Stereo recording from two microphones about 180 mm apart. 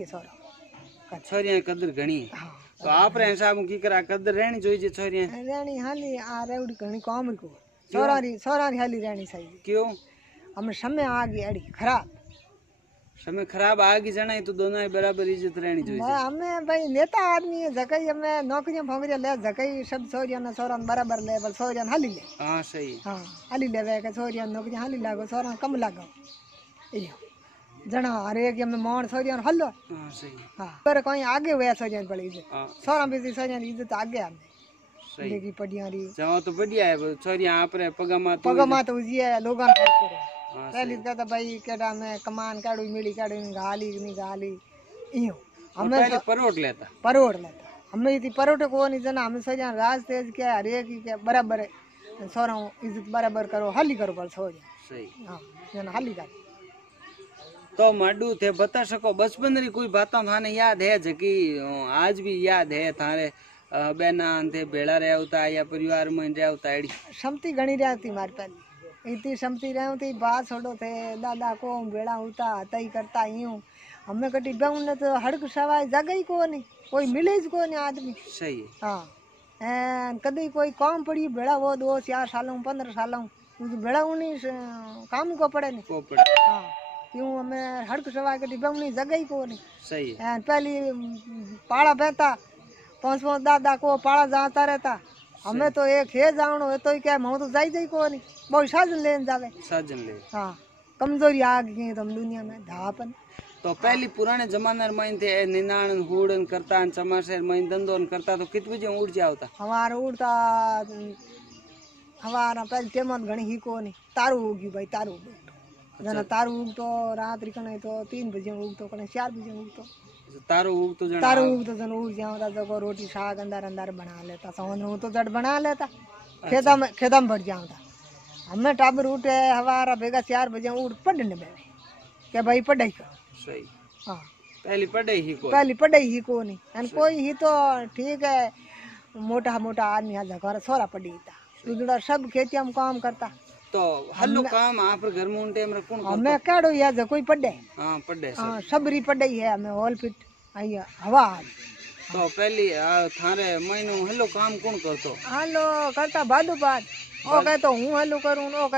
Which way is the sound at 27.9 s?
5° right (ahead or behind).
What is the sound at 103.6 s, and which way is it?
A man's voice, 55° right (ahead or behind).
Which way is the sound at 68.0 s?
Centre (ahead or behind).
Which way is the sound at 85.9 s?
55° right (ahead or behind).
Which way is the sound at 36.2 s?
60° right (ahead or behind).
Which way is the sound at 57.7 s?
55° right (ahead or behind).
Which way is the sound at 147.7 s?
55° right (ahead or behind).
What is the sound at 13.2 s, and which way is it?
A man's voice, 55° right (ahead or behind).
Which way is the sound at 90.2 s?
5° right (ahead or behind).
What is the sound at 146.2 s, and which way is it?
Speech, 5° right (ahead or behind).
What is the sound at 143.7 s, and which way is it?
A man's voice, 55° right (ahead or behind).